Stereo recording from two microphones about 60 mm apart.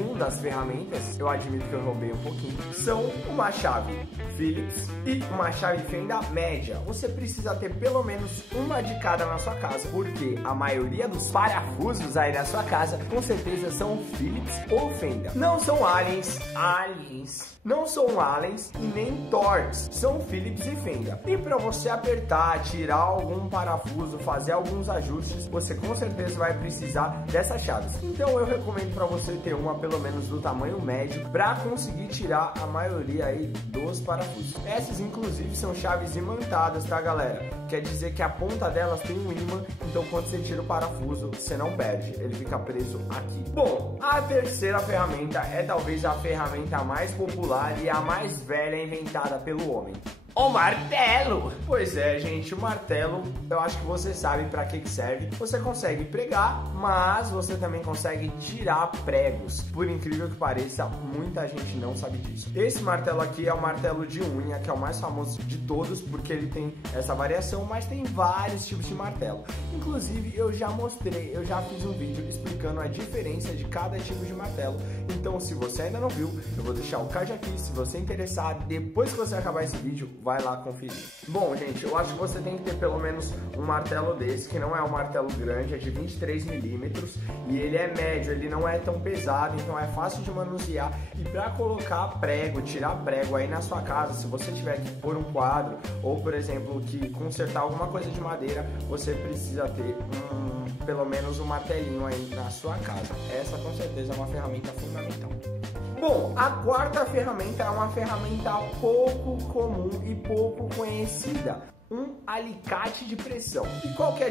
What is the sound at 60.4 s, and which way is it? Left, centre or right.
Speech, left.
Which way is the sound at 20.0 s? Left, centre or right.
Left.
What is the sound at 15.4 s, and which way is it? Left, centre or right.
Music, left.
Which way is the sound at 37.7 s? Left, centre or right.
Centre.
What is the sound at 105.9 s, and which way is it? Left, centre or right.
Speech, left.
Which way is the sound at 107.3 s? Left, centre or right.
Centre.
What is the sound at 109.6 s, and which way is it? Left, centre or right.
Music, centre.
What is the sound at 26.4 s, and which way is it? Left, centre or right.
Speech, left.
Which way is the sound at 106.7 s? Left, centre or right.
Left.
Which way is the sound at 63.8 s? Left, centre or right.
Left.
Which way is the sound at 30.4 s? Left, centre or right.
Left.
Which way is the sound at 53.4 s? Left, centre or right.
Left.